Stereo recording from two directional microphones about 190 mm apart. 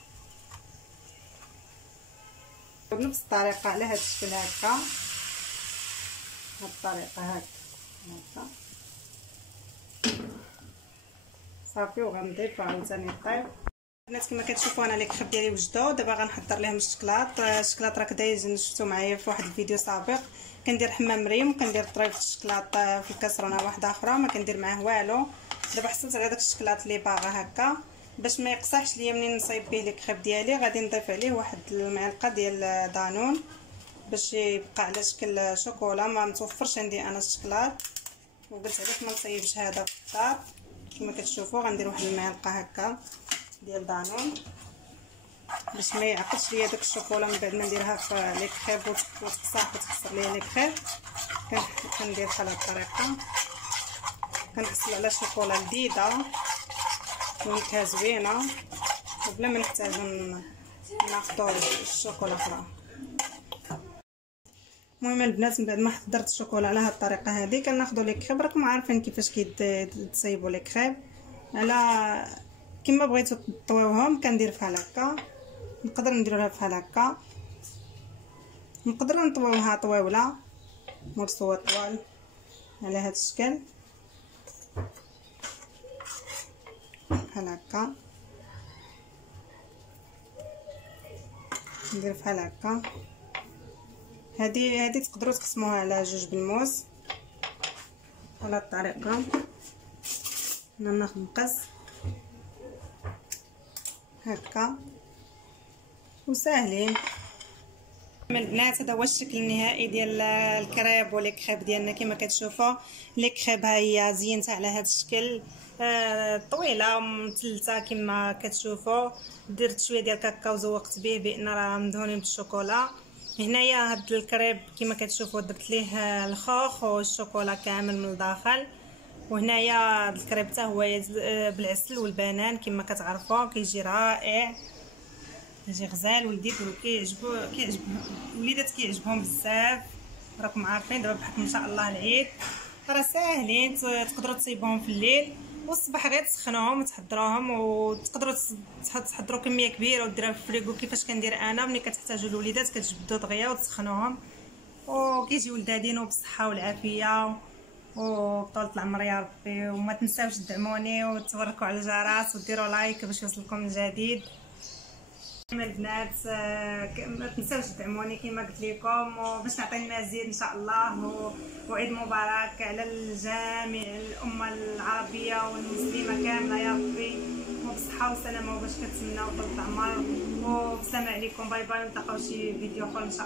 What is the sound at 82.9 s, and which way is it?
Speech, 45° left (ahead or behind).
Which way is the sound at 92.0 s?
45° left (ahead or behind).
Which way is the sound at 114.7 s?
35° right (ahead or behind).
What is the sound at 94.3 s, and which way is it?
Speech, 40° left (ahead or behind).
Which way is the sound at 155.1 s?
20° right (ahead or behind).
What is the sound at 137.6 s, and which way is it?
A woman's voice, 35° right (ahead or behind).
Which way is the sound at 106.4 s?
50° left (ahead or behind).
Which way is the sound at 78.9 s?
40° left (ahead or behind).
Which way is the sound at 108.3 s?
35° right (ahead or behind).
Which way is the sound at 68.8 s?
45° left (ahead or behind).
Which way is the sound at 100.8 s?
55° left (ahead or behind).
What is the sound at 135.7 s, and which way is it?
Speech, 35° right (ahead or behind).